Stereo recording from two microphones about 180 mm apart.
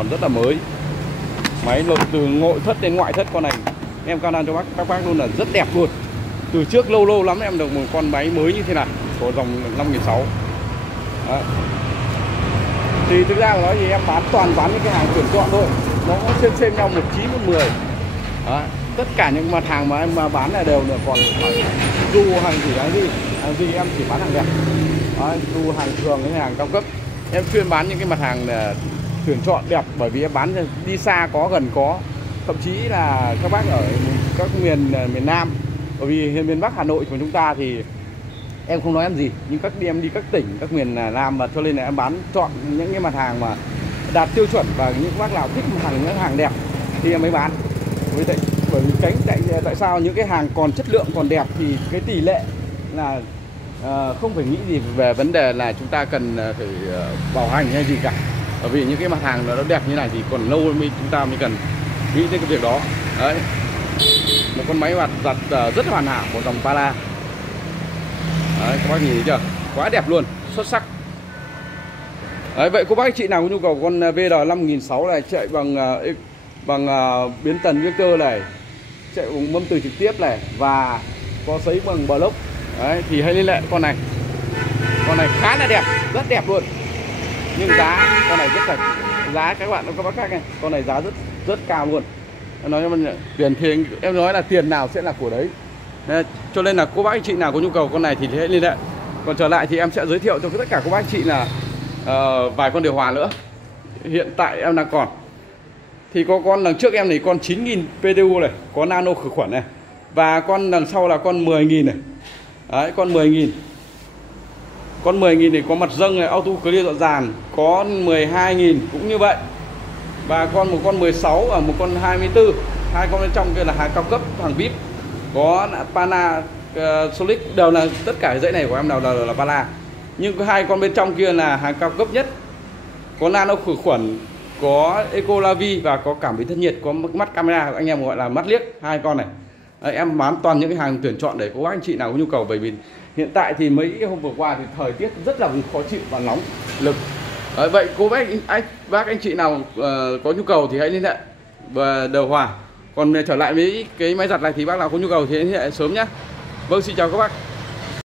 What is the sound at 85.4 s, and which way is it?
A man's voice, 5° left (ahead or behind).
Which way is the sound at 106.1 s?
5° left (ahead or behind).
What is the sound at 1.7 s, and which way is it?
Speech, 10° left (ahead or behind).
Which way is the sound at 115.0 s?
5° left (ahead or behind).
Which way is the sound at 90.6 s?
15° left (ahead or behind).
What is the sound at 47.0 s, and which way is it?
Speech, 15° left (ahead or behind).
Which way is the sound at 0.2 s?
5° left (ahead or behind).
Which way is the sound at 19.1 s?
5° left (ahead or behind).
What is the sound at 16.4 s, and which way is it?
Speech, 15° left (ahead or behind).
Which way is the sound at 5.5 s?
5° left (ahead or behind).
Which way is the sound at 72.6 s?
Centre (ahead or behind).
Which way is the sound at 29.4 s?
15° left (ahead or behind).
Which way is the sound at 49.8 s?
15° left (ahead or behind).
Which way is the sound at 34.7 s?
15° left (ahead or behind).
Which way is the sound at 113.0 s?
5° left (ahead or behind).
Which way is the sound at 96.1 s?
5° right (ahead or behind).